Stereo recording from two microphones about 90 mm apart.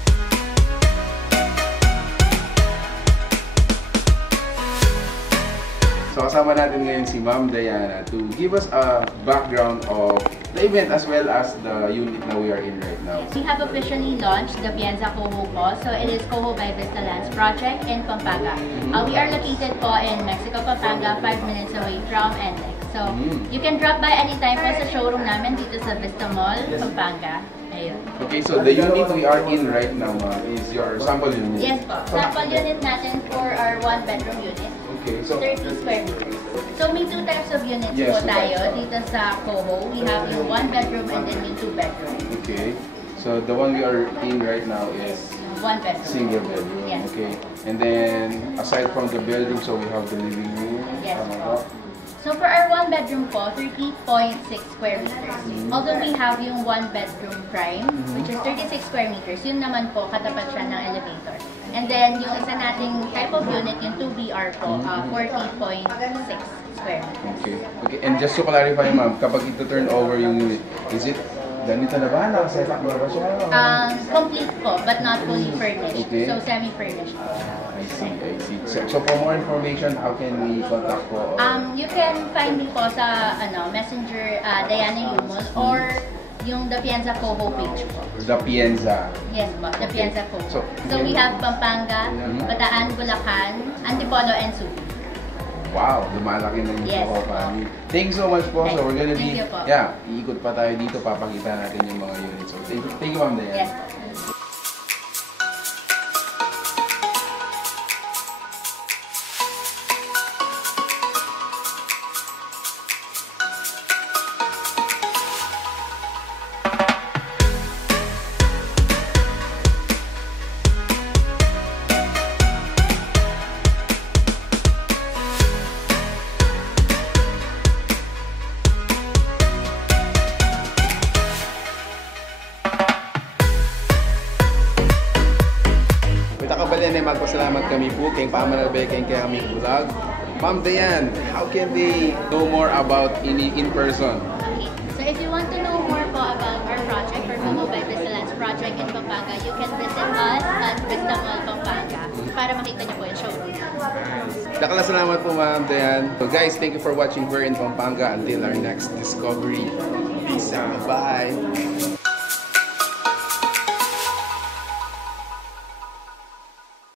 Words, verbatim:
So kasama natin ngayon si Ma'am Diana to give us a background of the event as well as the unit that we are in right now. We have officially launched the Pienza Coho po. So it is Coho by Vista Lands project in Pampanga. Mm-hmm. uh, we are located po in Mexico, Pampanga, five minutes away from N L E X. So mm-hmm. you can drop by anytime po sa showroom namin dito sa Vista Mall, yes. Pampanga. Ayun. Okay, so the unit we are in right now uh, is your sample unit? Yes po. Sample unit natin for our one bedroom unit. Okay, so thirty square meters. So may two types of units yes, po tayo dito sa Coho. We have yung one bedroom and then yung two bedroom. Okay. So the one we are in right now is one bedroom. Single bedroom. Yes. Okay. And then aside from the bedroom, so we have the living room. Yes. Uh, so for our one bedroom po, thirty point six square meters. Mm-hmm. Although we have yung one bedroom prime, mm-hmm. which is thirty-six square meters. Yun naman po katapat siya ng elevator. And then, yung isa nating type of unit, yung two B R po, uh, forty point six square meters. Okay. Okay. And just to clarify, ma'am, kapag ito turn over yung unit, is it ganito na ba? Nakasetup na ba siya? Um, complete po, but not fully furnished. Okay. So, semi-furnished po. I see, I see. So, so, for more information, how can we contact po? Um, you can find me po sa ano, Messenger uh, Diana Yumon or yung The Pienza Coho page po. The Pienza? Yes po, The okay. Pienza Coho. So, so we have Pampanga, mm-hmm. Bataan, Bulacan, Antipolo, and Subi. Wow, lumalaki na yung yes, Coho family. Thank you so much po. Thank so we're gonna be, yeah, iikot pa tayo dito, papakita natin yung mga units. So thank you, thank you Ma'am Diana. Yes. Kabalan, magpasalamat kami po kay Pamanalbe kay aming vlog. Ma'am Diane, how can they know more about in in person? Okay, so if you want to know more po about our project, our Coho by Vista Lands project in Pampanga, you can visit us at Vista Mall, Pampanga para makita niyo po yung showroom. Dakala salamat po Ma'am Diane. So guys, thank you for watching here in Pampanga. Until our next discovery. Peace out. Bye.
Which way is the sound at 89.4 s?
20° left (ahead or behind).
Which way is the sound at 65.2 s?
20° left (ahead or behind).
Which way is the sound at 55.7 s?
20° left (ahead or behind).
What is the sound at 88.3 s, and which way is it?
Speech, 20° right (ahead or behind).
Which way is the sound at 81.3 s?
20° left (ahead or behind).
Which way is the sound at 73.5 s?
20° left (ahead or behind).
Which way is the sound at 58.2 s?
20° left (ahead or behind).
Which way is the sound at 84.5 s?
20° left (ahead or behind).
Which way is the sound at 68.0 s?
20° right (ahead or behind).